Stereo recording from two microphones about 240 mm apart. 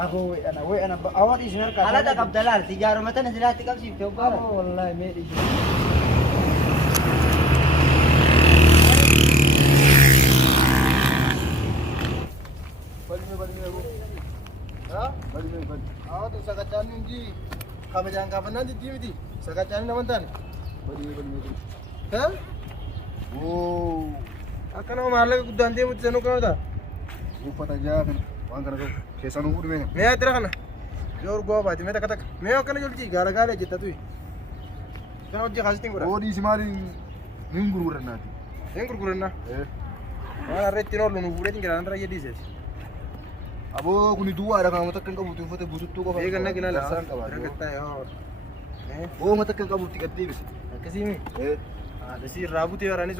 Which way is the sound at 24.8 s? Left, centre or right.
Centre.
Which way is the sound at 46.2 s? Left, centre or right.
Centre.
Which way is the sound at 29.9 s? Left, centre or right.
Centre.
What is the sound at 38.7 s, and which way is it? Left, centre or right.
Speech, centre.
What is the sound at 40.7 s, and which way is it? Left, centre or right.
Speech, centre.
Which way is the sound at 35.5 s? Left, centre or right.
Centre.